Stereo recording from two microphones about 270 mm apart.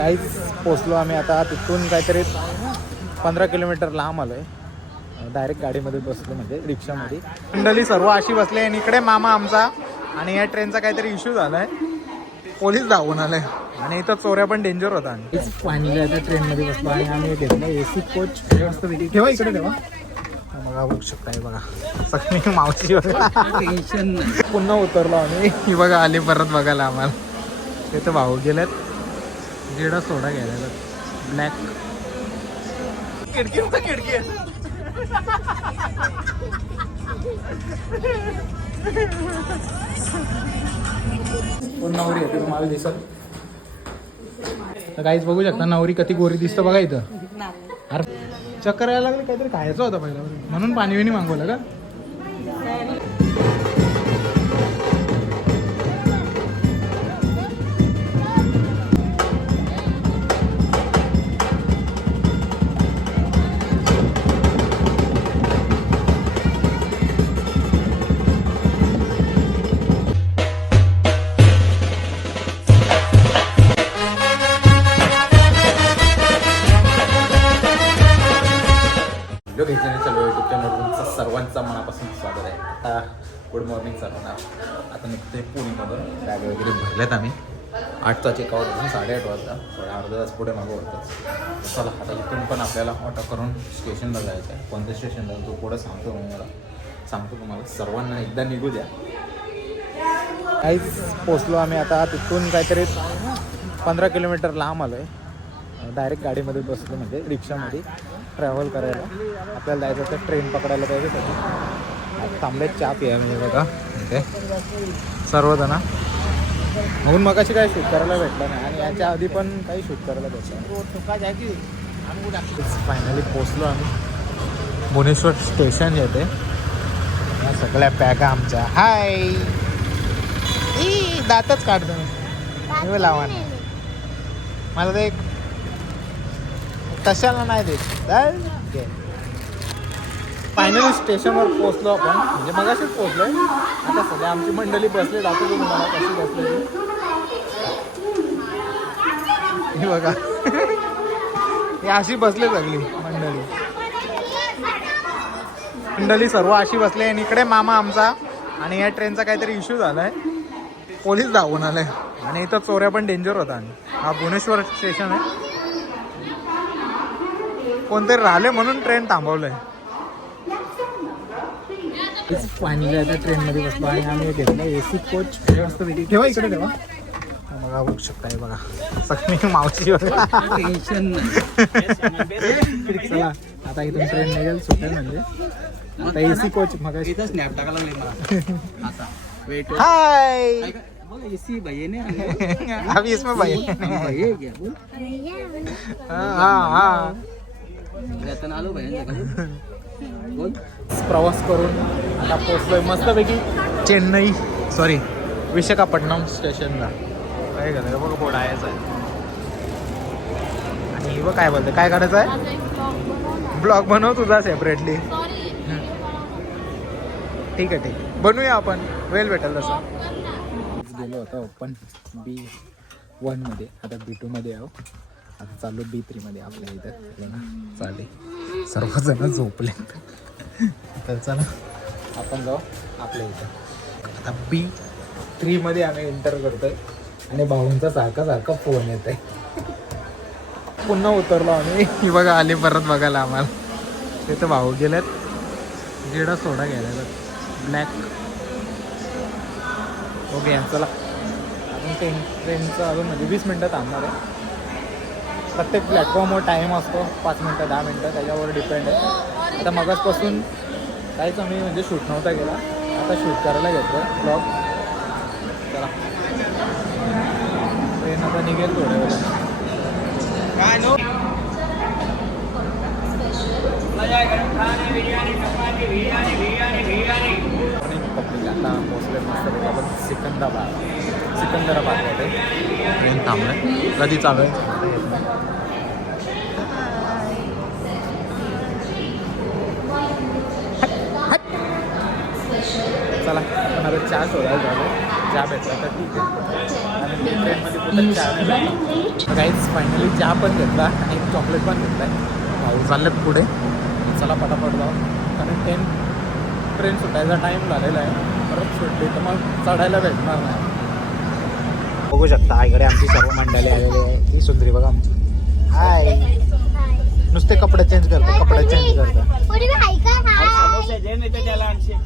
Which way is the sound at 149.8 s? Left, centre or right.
Centre.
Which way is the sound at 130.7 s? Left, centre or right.
Centre.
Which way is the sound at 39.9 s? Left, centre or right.
Right.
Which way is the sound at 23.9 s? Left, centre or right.
Centre.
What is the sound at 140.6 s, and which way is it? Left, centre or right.
A man's voice, centre.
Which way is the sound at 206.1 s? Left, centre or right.
Centre.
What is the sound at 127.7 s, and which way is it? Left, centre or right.
Speech, centre.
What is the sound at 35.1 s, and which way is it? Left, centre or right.
A man's voice, centre.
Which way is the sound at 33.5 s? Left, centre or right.
Centre.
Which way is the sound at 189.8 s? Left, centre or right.
Centre.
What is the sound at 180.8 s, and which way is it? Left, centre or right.
Speech, centre.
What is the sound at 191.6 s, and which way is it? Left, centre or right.
Speech, centre.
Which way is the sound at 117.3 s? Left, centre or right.
Centre.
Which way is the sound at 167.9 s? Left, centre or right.
Centre.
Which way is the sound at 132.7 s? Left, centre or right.
Centre.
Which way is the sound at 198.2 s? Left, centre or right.
Centre.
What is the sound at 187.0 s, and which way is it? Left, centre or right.
Speech, right.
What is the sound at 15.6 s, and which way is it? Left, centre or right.
Speech, right.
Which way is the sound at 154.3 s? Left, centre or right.
Centre.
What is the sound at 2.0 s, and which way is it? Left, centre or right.
Speech, left.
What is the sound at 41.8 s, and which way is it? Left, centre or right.
Speech, centre.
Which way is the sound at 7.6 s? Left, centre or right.
Centre.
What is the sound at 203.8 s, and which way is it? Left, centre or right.
Speech, centre.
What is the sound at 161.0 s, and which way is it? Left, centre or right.
Speech, centre.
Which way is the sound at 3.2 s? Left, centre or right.
Centre.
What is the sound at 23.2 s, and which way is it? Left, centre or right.
Speech, centre.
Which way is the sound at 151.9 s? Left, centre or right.
Centre.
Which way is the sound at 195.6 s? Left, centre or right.
Centre.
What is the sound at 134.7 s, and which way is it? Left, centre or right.
Speech, centre.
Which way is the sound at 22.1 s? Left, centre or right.
Centre.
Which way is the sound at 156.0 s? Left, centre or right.
Centre.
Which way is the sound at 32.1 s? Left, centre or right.
Centre.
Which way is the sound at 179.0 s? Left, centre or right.
Centre.